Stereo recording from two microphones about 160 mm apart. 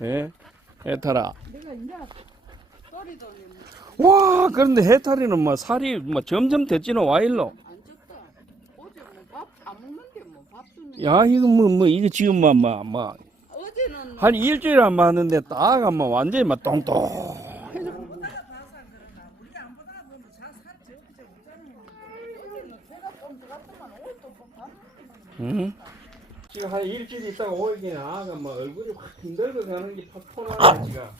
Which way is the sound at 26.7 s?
30° right (ahead or behind).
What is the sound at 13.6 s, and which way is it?
Speech, 55° left (ahead or behind).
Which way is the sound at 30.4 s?
35° right (ahead or behind).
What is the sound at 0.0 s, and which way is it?
A man's voice, 15° right (ahead or behind).